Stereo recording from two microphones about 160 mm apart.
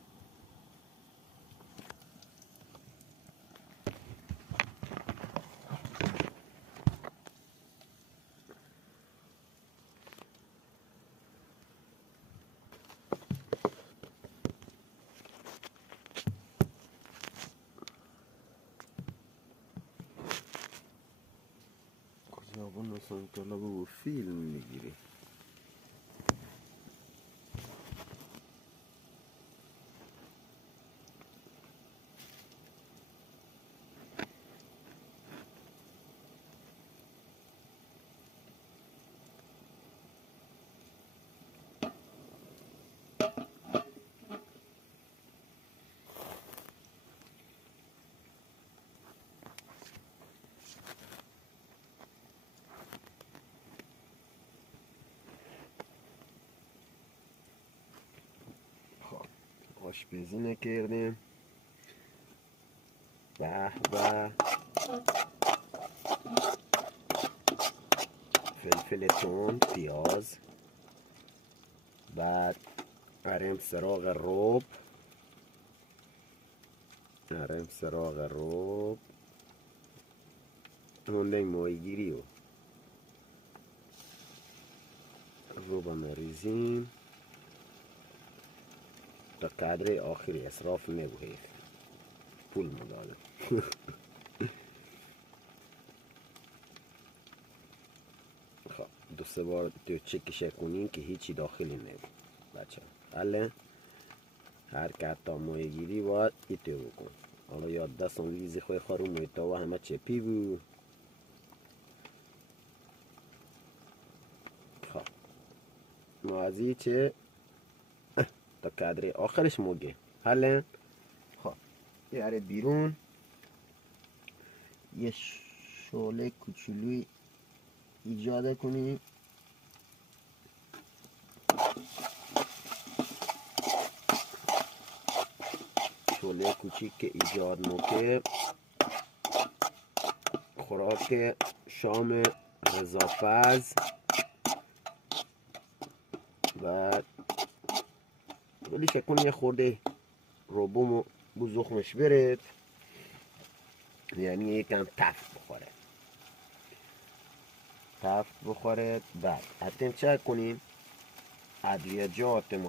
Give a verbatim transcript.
طلبوا فیلم میگیری. آشپزی نکردیم. به به فلفل تند، پیاز، بعد ارم سراغ روب ارم سراغ روب هنده ماهیگیری و روب مریزیم تا قدره آخری اصراف نبوهید پول مدادم. خب دو سه بار تو چکش کنین که هیچی داخلی نبود بچه. حالا هر که حتی ماهیگیری باید ایتو بکن. حالا یاد دستان لیزی خوی خارو مویتا و همه چپی بود. خب ما از چه تا کادر آخرش موگه. حالا خب یاره بیرون یه شعله کوچولوی ایجاد کنیم. شعله کوچیک که ایجاد موکه خوراک شام رضافز و ولی شکون یه خورده روبومو بو زخمش برد، یعنی یکم تفت بخوره تفت بخوره. بعد حتیم چه کنیم ادویجاتمو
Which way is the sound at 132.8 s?
35° left (ahead or behind).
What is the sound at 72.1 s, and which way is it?
Speech, 50° left (ahead or behind).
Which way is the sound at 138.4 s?
35° left (ahead or behind).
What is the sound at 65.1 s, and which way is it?
Dishes, 40° left (ahead or behind).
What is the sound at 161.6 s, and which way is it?
Speech, 60° left (ahead or behind).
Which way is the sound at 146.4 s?
50° left (ahead or behind).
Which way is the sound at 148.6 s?
40° left (ahead or behind).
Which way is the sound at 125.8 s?
65° left (ahead or behind).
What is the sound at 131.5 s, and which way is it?
Stir, 15° left (ahead or behind).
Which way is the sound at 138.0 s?
50° left (ahead or behind).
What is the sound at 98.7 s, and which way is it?
Speech, 40° left (ahead or behind).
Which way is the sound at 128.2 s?
60° left (ahead or behind).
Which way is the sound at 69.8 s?
50° left (ahead or behind).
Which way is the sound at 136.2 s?
40° left (ahead or behind).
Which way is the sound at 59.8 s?
55° left (ahead or behind).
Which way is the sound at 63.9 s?
55° left (ahead or behind).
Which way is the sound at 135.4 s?
40° left (ahead or behind).